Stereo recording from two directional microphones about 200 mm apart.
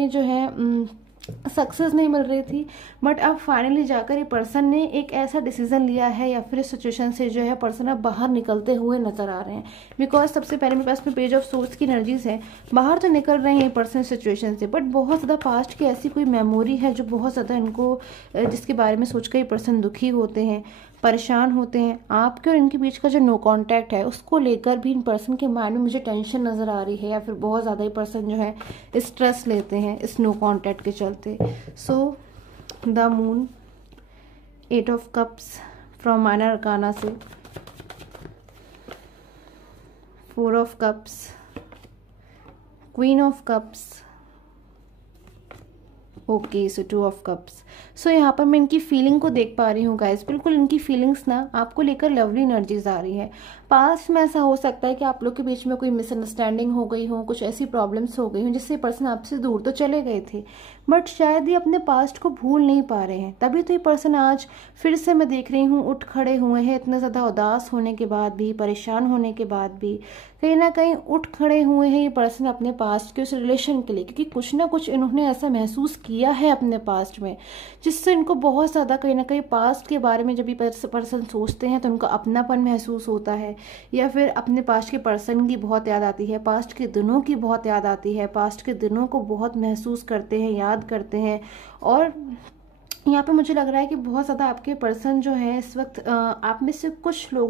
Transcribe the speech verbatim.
जो है सक्सेस नहीं मिल रही थी, बट अब फाइनली जाकर ये पर्सन ने एक ऐसा डिसीजन लिया है या फिर इस सिचुएशन से जो है पर्सन अब बाहर निकलते हुए नजर आ रहे हैं। बिकॉज सबसे पहले मेरे पास में पेज ऑफ सोर्स की एनर्जीज है, बाहर तो निकल रहे हैं पर्सन सिचुएशन से, बट बहुत ज़्यादा पास्ट की ऐसी कोई मेमोरी है जो बहुत ज़्यादा इनको, जिसके बारे में सोचकर ये पर्सन दुखी होते हैं, परेशान होते हैं। आपके और इनके बीच का जो नो कांटेक्ट है उसको लेकर भी इन पर्सन के माइंड में मुझे टेंशन नज़र आ रही है, या फिर बहुत ज़्यादा ही पर्सन जो है स्ट्रेस लेते हैं इस नो कांटेक्ट के चलते। So the moon, eight of cups from minor arcana से, four of cups, queen of cups, okay so two of cups. सो यहाँ पर मैं इनकी फीलिंग को देख पा रही हूँ गाइस, बिल्कुल इनकी फीलिंग्स ना आपको लेकर लवली एनर्जीज आ रही है। पास्ट में ऐसा हो सकता है कि आप लोग के बीच में कोई मिसअंडरस्टैंडिंग हो गई हो, कुछ ऐसी प्रॉब्लम्स हो गई हो जिससे पर्सन आपसे दूर तो चले गए थे, बट शायद ये अपने पास्ट को भूल नहीं पा रहे हैं। तभी तो ये पर्सन आज फिर से मैं देख रही हूँ उठ खड़े हुए हैं, इतने ज़्यादा उदास होने के बाद भी, परेशान होने के बाद भी कहीं ना कहीं उठ खड़े हुए हैं ये पर्सन अपने पास्ट के उस रिलेशन के लिए, क्योंकि कुछ ना कुछ इन्होंने ऐसा महसूस किया है अपने पास्ट में जिससे इनको बहुत ज़्यादा कहीं ना कहीं पास्ट के बारे में जब ये पर्सन सोचते हैं तो उनको अपनापन महसूस होता है, या फिर अपने पास्ट के पर्सन की बहुत याद आती है, पास्ट के दिनों की बहुत याद आती है, पास्ट के दिनों को बहुत महसूस करते हैं, याद करते हैं। और यहाँ पे मुझे लग रहा है कि बहुत ज़्यादा आपके पर्सन जो है इस वक्त आप में से कुछ लोग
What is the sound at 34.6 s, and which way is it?
A woman's voice, 40° right (ahead or behind).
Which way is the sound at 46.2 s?
35° right (ahead or behind).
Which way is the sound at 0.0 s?
25° right (ahead or behind).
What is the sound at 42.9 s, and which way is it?
A woman's voice, 45° right (ahead or behind).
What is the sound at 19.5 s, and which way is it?
A woman's voice, 45° right (ahead or behind).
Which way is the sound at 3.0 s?
35° right (ahead or behind).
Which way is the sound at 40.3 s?
45° right (ahead or behind).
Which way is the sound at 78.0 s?
35° right (ahead or behind).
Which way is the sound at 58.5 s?
20° right (ahead or behind).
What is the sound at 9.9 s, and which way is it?
A woman's voice, 40° right (ahead or behind).